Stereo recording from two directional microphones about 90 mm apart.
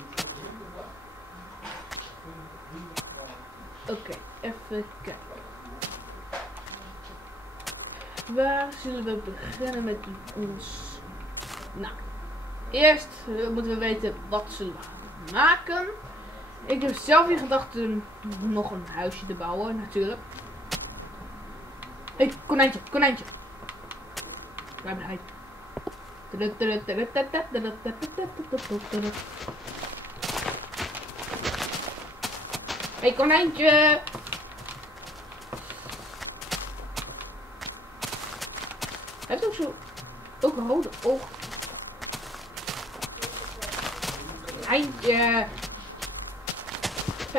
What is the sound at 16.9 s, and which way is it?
Speech, 15° right (ahead or behind).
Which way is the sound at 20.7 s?
Centre (ahead or behind).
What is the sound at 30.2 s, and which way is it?
Fusillade, centre (ahead or behind).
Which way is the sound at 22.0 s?
20° right (ahead or behind).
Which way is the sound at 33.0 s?
15° right (ahead or behind).